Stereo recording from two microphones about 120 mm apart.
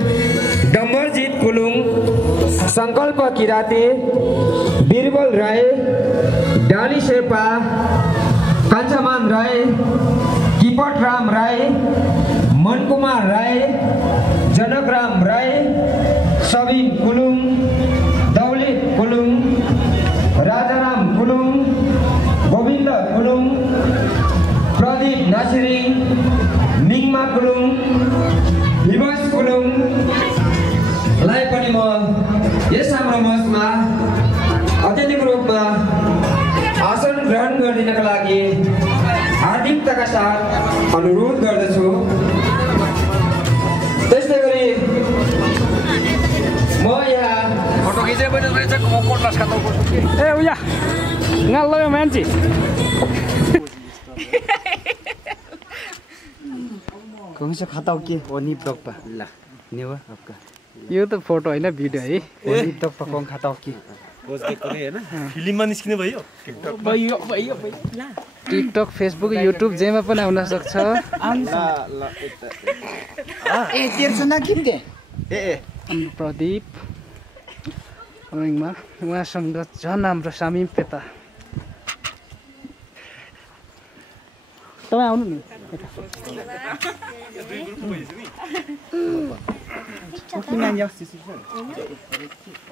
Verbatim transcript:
डम्बरजीत कुलुङ, संकल्प किराती, बीरबल राय, डाली शेर्पा, कान्छामान राय, किपटराम राय, मनकुमार राय, जनकराम राय, सबिन कुलुङ, दौलित कुलुङ, राजाराम कुलुङ, गोविन्द कुलुङ, प्रदीप नासिरिङ, मिङमा कुलुङ, हिमस कुलुङलाई पनि म यस हाम्रो मञ्चमा अत्यधिक रूपमा आसन ग्रहण गरिदिनका लागि हार्दिकताका साथ अनुरोध गर्दछु। त्यस्तै गरी म यहाँ फोटो खिचे पनि रहेछ कोटलास खाता ए उया नल्लो मान्छे कौन सा खाता हो के ओनी डक्पा ल नेवा आपका यो त फोटो हैन भिडियो है ओनी डक्पा कौन खाता हो के पोज के कुनै हैन फिल्ममा निस्किने भयो टिकटक भयो भयो ल टिकटक फेसबुक युट्युब जेमा पनि आउन सक्छ ल ल ए तेर्सो ना किम्ते ए ए प्रदीप रोइङमा उहाँसँग झन् हाम्रो सामी पेता तपाईँ आउनु नि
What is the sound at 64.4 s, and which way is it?
Speech, centre (ahead or behind).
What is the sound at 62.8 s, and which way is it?
Speech, 20° left (ahead or behind).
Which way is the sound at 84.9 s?
10° left (ahead or behind).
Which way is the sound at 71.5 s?
40° right (ahead or behind).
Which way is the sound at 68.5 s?
5° right (ahead or behind).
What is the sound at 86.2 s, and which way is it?
Speech, 10° right (ahead or behind).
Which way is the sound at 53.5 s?
5° right (ahead or behind).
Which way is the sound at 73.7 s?
15° left (ahead or behind).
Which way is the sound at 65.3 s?
Centre (ahead or behind).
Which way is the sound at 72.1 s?
5° right (ahead or behind).